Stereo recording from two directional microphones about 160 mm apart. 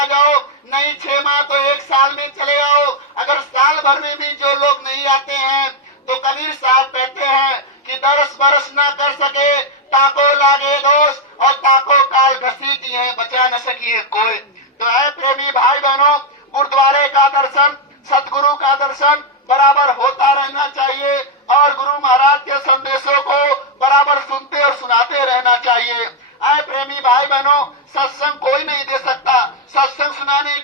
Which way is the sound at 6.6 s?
45° left (ahead or behind).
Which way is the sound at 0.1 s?
45° left (ahead or behind).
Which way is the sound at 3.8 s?
50° left (ahead or behind).